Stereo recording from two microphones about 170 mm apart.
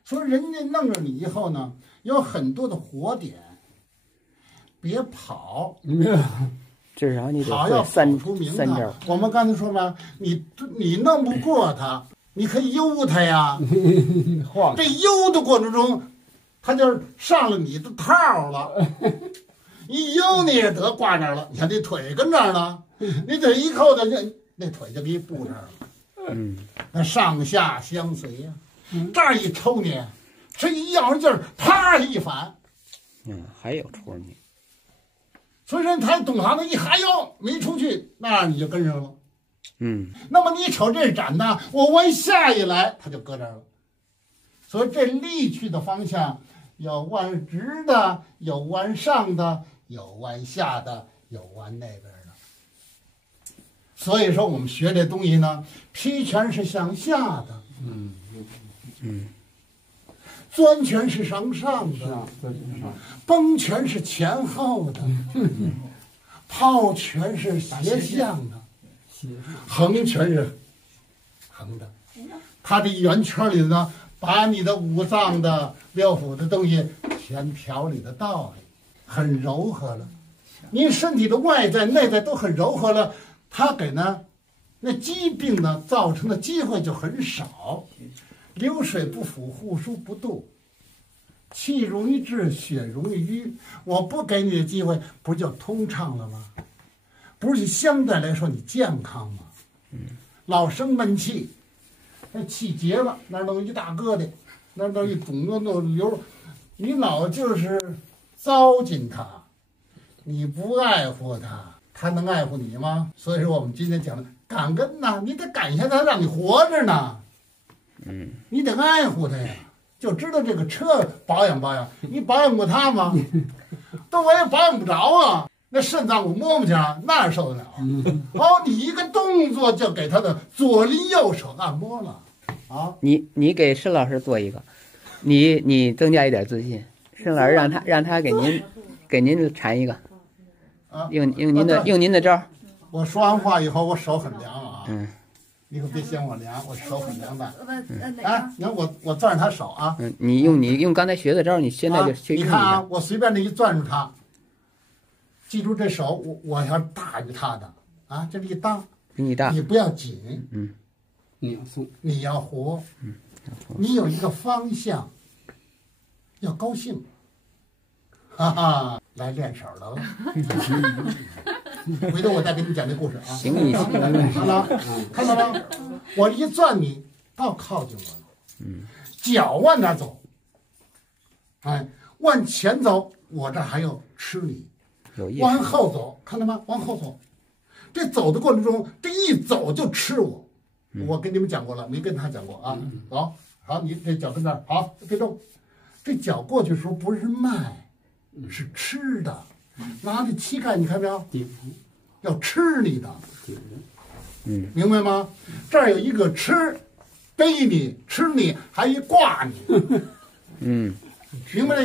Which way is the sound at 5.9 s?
25° left (ahead or behind).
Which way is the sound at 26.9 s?
5° left (ahead or behind).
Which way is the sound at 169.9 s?
20° right (ahead or behind).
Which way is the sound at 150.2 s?
Centre (ahead or behind).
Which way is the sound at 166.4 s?
10° left (ahead or behind).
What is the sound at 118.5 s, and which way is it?
Speech, 10° left (ahead or behind).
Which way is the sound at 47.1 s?
Centre (ahead or behind).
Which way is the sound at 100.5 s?
Centre (ahead or behind).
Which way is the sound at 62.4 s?
30° left (ahead or behind).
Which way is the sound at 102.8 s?
Centre (ahead or behind).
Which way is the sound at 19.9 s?
5° left (ahead or behind).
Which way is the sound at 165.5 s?
30° right (ahead or behind).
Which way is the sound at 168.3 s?
5° left (ahead or behind).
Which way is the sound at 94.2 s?
20° left (ahead or behind).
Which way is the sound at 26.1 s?
20° left (ahead or behind).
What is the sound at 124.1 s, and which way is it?
Speech, centre (ahead or behind).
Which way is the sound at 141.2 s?
5° right (ahead or behind).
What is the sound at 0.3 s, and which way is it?
A man's voice, centre (ahead or behind).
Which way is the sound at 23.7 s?
Centre (ahead or behind).